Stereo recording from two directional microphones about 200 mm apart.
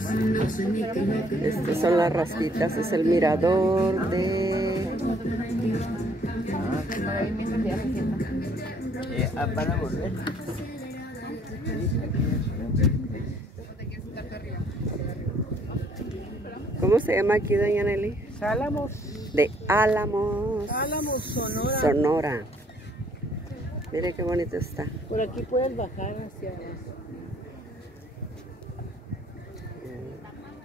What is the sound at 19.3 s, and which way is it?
Speech, 10° right (ahead or behind).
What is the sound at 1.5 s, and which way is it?
Speech, 15° right (ahead or behind).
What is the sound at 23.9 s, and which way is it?
Speech, 20° right (ahead or behind).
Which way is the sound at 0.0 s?
40° left (ahead or behind).